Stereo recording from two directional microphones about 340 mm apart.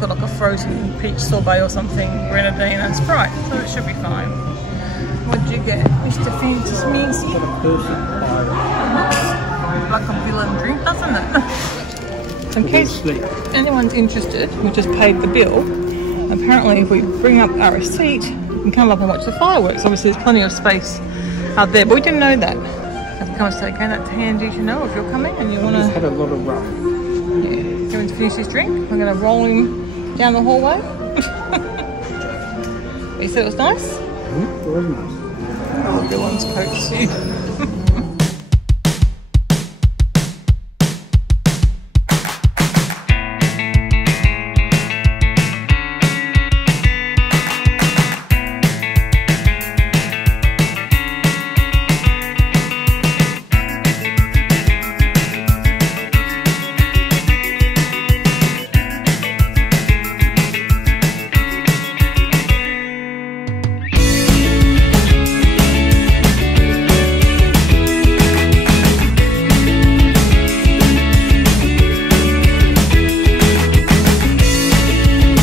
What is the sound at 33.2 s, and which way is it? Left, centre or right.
Speech, centre.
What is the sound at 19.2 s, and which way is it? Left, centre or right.
Speech, centre.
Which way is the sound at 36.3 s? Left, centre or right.
Centre.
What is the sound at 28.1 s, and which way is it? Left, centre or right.
A woman's voice, centre.